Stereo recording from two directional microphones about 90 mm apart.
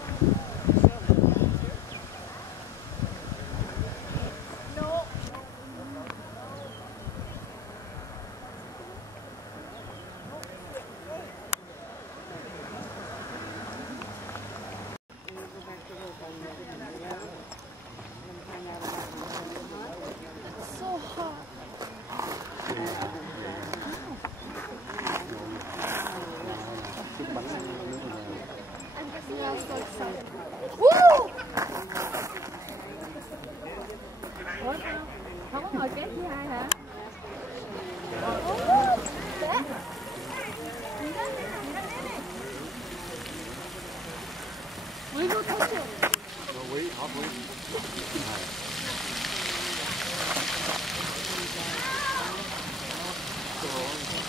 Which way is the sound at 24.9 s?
30° right (ahead or behind).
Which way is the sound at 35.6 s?
40° right (ahead or behind).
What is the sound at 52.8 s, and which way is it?
Vehicle, centre (ahead or behind).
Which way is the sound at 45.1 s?
40° right (ahead or behind).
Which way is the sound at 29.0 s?
35° right (ahead or behind).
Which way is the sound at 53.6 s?
Centre (ahead or behind).